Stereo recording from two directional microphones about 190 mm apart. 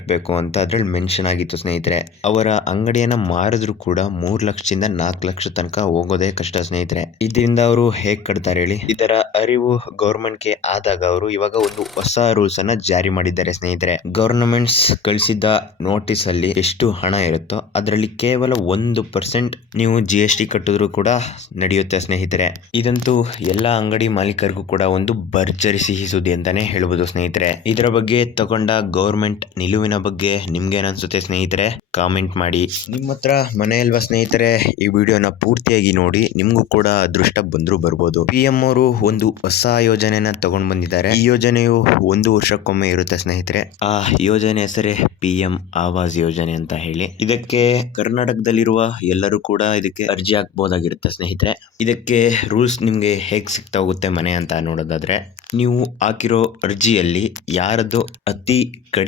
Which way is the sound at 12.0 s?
35° left (ahead or behind).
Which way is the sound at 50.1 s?
30° left (ahead or behind).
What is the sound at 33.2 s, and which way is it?
Speech, 55° left (ahead or behind).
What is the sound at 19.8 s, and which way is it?
Speech, 40° left (ahead or behind).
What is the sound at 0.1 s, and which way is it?
Speech, 35° left (ahead or behind).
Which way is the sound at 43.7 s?
35° left (ahead or behind).